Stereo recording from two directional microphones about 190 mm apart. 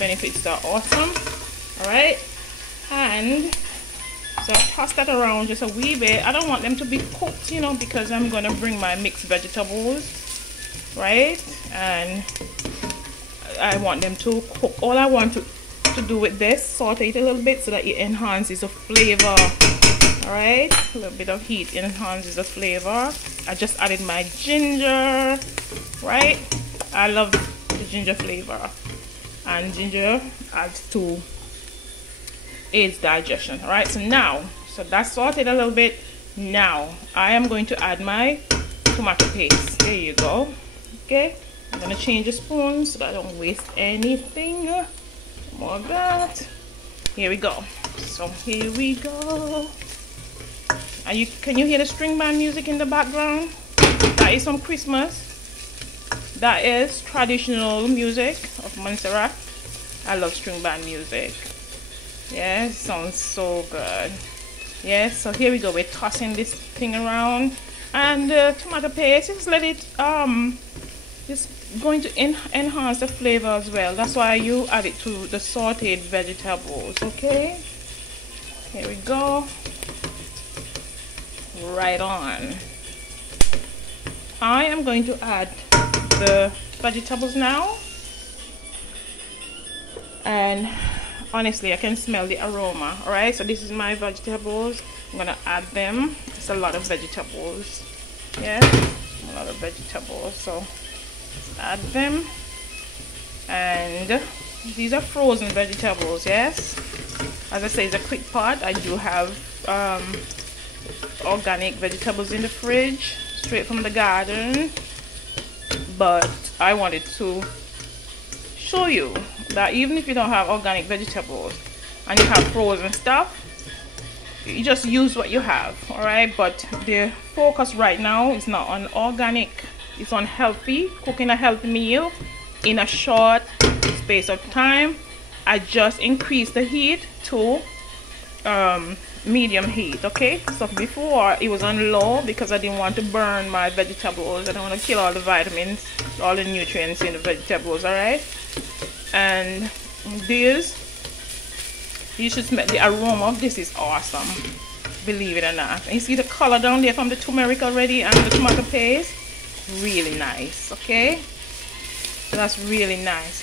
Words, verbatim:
benefits are awesome. All right, and so toss that around just a wee bit. I don't want them to be cooked, you know, because I'm going to bring my mixed vegetables, right? And I want them to cook. All I want to, to do with this, saute it a little bit so that it enhances the flavor. All right, a little bit of heat enhances the flavor. I just added my ginger, right? I love the ginger flavor, and ginger adds to aids digestion. All right, so now, so that's sauteed a little bit. Now I am going to add my tomato paste. There you go. Okay, I'm gonna change the spoon so that I don't waste anything. More of that. Here we go. So here we go. And you can you hear the string band music in the background? That is from Christmas. That is traditional music of Montserrat. I love string band music. Yeah, it sounds so good. Yeah, so here we go. We're tossing this thing around, and the tomato paste, just let it um just going to en enhance the flavor as well. That's why you add it to the sauteed vegetables. Okay, here we go. Right on. I am going to add the vegetables now, and honestly I can smell the aroma. All right, so this is my vegetables. I'm gonna add them. It's a lot of vegetables. Yeah, a lot of vegetables, so let's add them. And these are frozen vegetables. Yes, as I say, it's a quick pot. I do have um organic vegetables in the fridge straight from the garden, but I wanted to show you that even if you don't have organic vegetables and you have frozen stuff, you just use what you have. All right, but the focus right now is not on organic, it's on healthy, cooking a healthy meal in a short space of time. I just increased the heat to um medium heat. Okay, so before it was on low because I didn't want to burn my vegetables. I don't want to kill all the vitamins, all the nutrients in the vegetables. All right, and this, you should smell the aroma of this. Is awesome, believe it or not. And you see the color down there from the turmeric already and the tomato paste, really nice. Okay, so that's really nice.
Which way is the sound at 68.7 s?
5° left (ahead or behind).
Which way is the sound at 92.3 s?
20° left (ahead or behind).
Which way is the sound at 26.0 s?
10° left (ahead or behind).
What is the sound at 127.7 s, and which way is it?
Speech, 15° left (ahead or behind).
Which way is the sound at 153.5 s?
15° left (ahead or behind).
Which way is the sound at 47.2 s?
Centre (ahead or behind).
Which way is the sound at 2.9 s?
30° left (ahead or behind).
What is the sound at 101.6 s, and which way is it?
Speech, 5° right (ahead or behind).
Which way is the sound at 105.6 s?
10° left (ahead or behind).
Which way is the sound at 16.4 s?
20° left (ahead or behind).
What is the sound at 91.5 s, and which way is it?
Speech, 10° left (ahead or behind).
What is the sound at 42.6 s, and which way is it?
Speech, 25° left (ahead or behind).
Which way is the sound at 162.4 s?
10° left (ahead or behind).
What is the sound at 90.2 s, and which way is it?
Speech, 25° right (ahead or behind).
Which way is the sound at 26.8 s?
10° left (ahead or behind).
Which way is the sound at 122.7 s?
5° left (ahead or behind).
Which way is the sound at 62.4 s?
10° left (ahead or behind).